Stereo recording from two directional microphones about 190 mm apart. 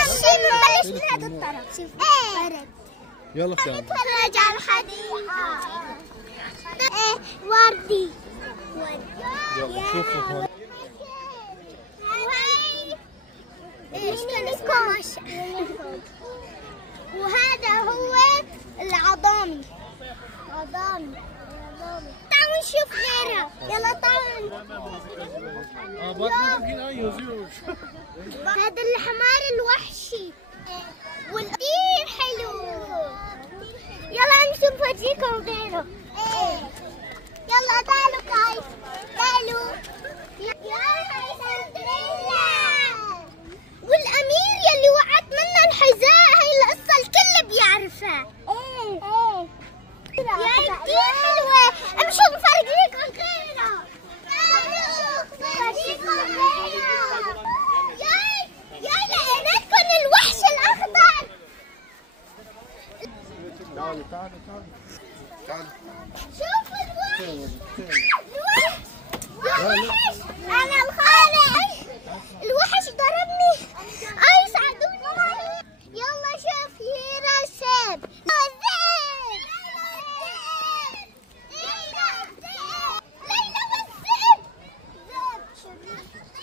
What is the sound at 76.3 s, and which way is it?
Child singing, 30° left (ahead or behind).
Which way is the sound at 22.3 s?
45° left (ahead or behind).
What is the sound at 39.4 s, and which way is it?
Children playing, 35° left (ahead or behind).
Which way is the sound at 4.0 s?
60° left (ahead or behind).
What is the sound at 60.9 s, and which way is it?
Children playing, 15° left (ahead or behind).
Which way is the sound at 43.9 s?
60° left (ahead or behind).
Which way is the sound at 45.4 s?
55° left (ahead or behind).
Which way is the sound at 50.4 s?
85° left.